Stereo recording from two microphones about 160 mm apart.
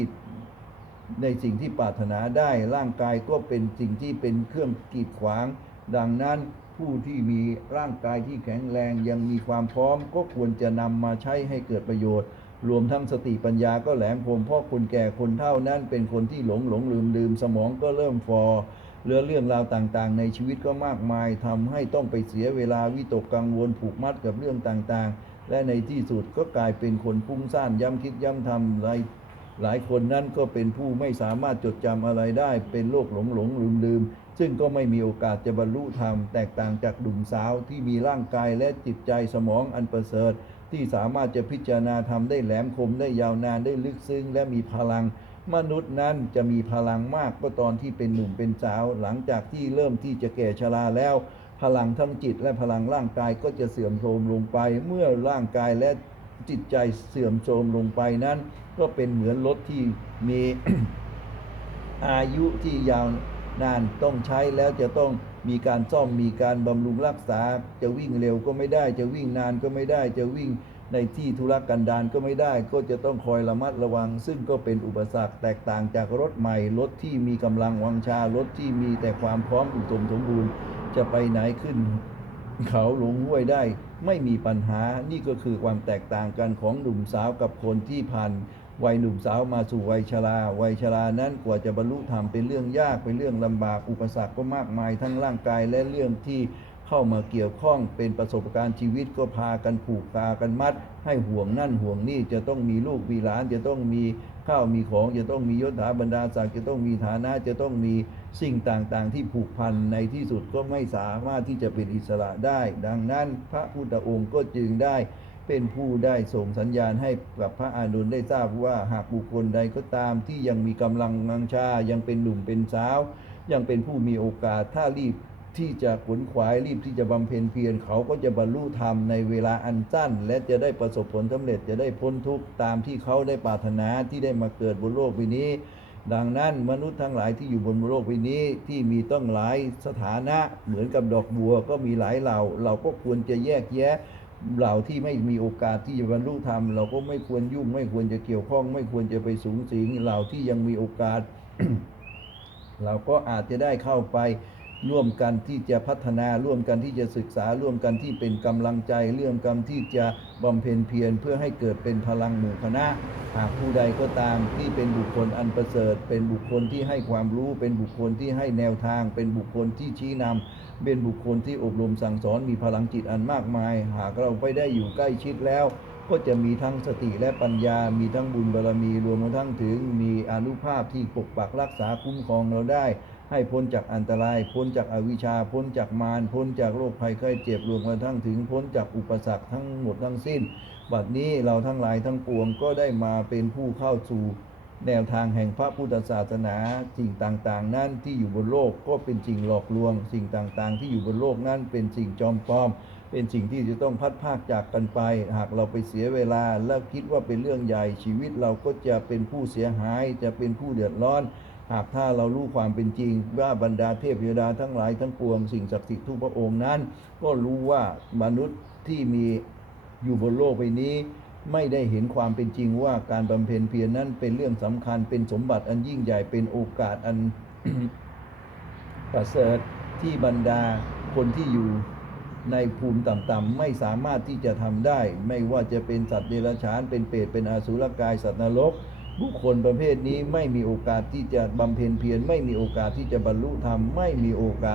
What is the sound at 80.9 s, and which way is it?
A man's voice, 45° right (ahead or behind).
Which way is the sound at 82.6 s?
55° right (ahead or behind).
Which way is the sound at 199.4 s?
50° right (ahead or behind).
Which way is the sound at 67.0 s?
50° right (ahead or behind).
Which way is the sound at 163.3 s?
50° right (ahead or behind).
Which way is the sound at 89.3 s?
50° right (ahead or behind).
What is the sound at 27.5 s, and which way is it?
A man's voice, 50° right (ahead or behind).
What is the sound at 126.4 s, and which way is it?
A man's voice, 50° right (ahead or behind).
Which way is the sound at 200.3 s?
50° right (ahead or behind).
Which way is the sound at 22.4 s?
45° right (ahead or behind).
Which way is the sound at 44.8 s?
50° right (ahead or behind).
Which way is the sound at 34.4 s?
50° right (ahead or behind).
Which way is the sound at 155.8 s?
50° right (ahead or behind).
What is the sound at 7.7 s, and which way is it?
A man's voice, 55° right (ahead or behind).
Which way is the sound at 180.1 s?
55° right (ahead or behind).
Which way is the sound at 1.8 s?
50° right (ahead or behind).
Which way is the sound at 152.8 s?
50° right (ahead or behind).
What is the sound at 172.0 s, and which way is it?
Speech, 50° right (ahead or behind).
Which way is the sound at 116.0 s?
50° right (ahead or behind).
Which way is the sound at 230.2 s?
45° right (ahead or behind).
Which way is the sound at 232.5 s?
50° right (ahead or behind).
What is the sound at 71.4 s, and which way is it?
A man's voice, 50° right (ahead or behind).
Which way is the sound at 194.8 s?
55° right (ahead or behind).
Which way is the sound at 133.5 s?
45° right (ahead or behind).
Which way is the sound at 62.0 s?
45° right (ahead or behind).